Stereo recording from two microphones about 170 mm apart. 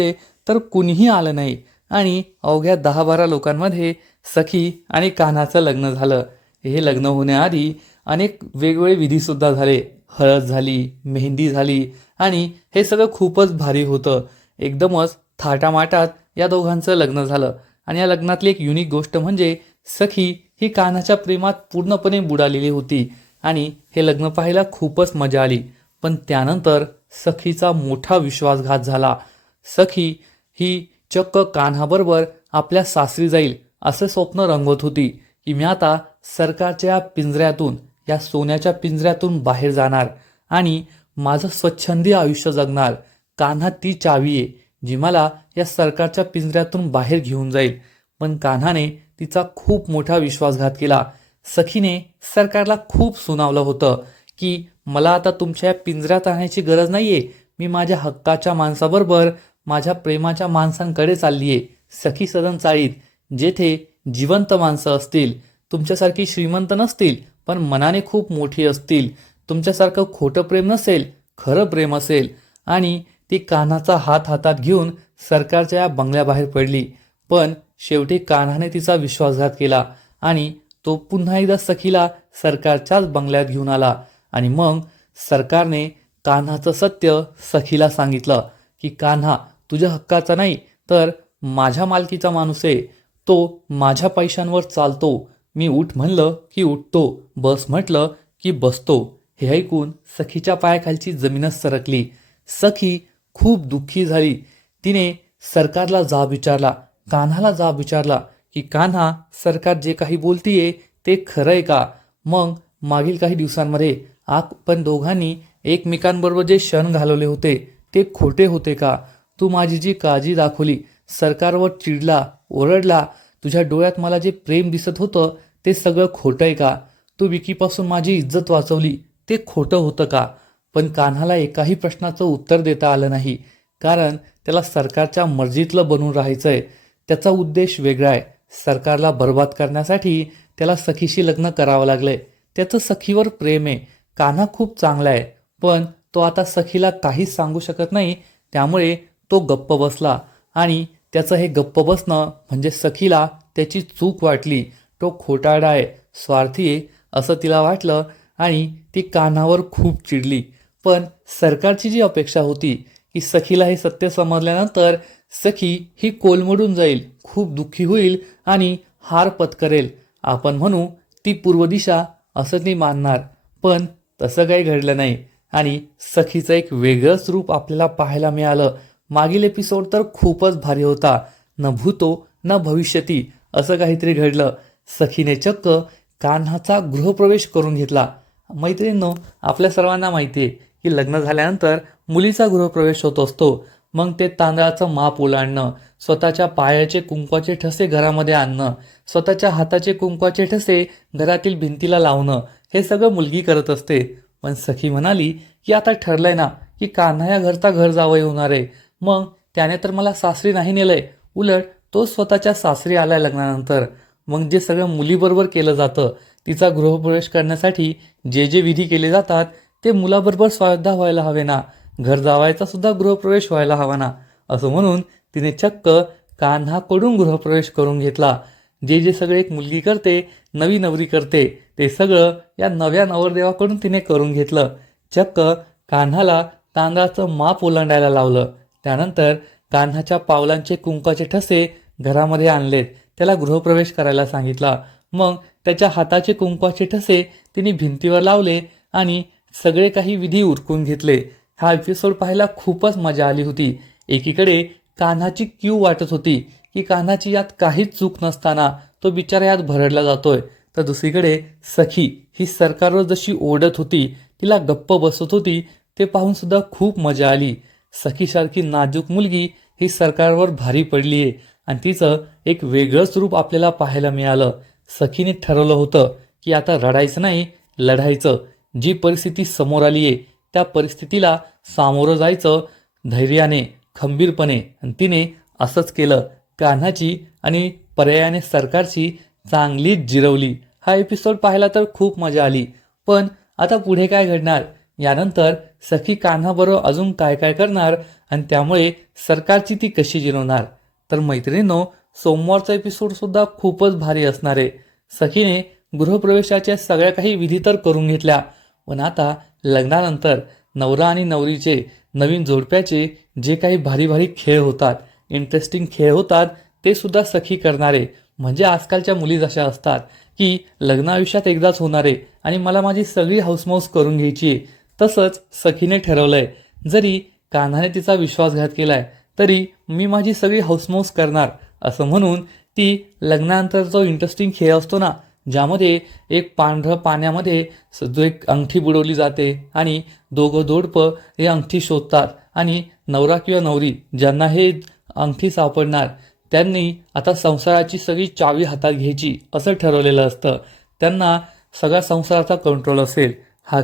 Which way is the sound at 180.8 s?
15° right (ahead or behind).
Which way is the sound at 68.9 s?
45° right (ahead or behind).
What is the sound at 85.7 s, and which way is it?
A man's voice, 20° right (ahead or behind).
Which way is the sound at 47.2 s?
15° right (ahead or behind).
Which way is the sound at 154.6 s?
50° right (ahead or behind).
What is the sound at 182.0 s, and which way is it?
Speech, 55° right (ahead or behind).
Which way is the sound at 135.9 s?
50° right (ahead or behind).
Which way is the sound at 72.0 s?
5° right (ahead or behind).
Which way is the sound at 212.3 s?
35° right (ahead or behind).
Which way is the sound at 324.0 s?
25° right (ahead or behind).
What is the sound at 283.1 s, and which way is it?
Speech, 30° right (ahead or behind).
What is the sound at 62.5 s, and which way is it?
Speech, 15° right (ahead or behind).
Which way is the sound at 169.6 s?
50° right (ahead or behind).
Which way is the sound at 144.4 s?
20° right (ahead or behind).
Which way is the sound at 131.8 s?
50° right (ahead or behind).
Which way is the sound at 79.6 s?
40° right (ahead or behind).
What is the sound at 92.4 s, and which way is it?
Speech, 45° right (ahead or behind).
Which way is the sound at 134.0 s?
20° right (ahead or behind).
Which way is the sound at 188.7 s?
45° right (ahead or behind).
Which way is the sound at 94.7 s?
45° right (ahead or behind).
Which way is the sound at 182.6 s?
20° right (ahead or behind).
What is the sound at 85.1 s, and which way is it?
Speech, 40° right (ahead or behind).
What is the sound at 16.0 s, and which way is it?
Speech, 35° right (ahead or behind).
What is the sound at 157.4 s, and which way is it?
Speech, 45° right (ahead or behind).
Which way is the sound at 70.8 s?
20° right (ahead or behind).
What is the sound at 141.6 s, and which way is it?
Speech, 50° right (ahead or behind).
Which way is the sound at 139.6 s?
45° right (ahead or behind).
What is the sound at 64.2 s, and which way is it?
Speech, 40° right (ahead or behind).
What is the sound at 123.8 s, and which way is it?
Speech, 50° right (ahead or behind).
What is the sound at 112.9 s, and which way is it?
Speech, 45° right (ahead or behind).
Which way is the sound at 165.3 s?
45° right (ahead or behind).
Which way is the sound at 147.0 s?
50° right (ahead or behind).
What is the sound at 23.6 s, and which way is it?
Speech, 10° right (ahead or behind).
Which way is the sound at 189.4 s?
25° right (ahead or behind).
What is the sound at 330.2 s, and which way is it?
Speech, 30° right (ahead or behind).